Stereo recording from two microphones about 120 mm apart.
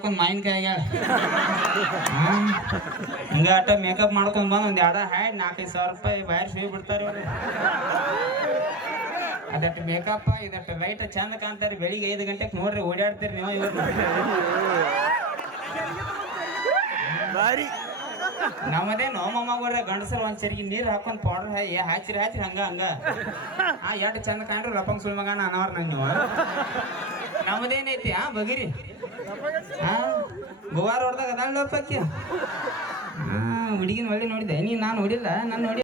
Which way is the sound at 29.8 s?
30° right (ahead or behind).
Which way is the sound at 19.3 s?
30° right (ahead or behind).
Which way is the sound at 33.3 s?
30° right (ahead or behind).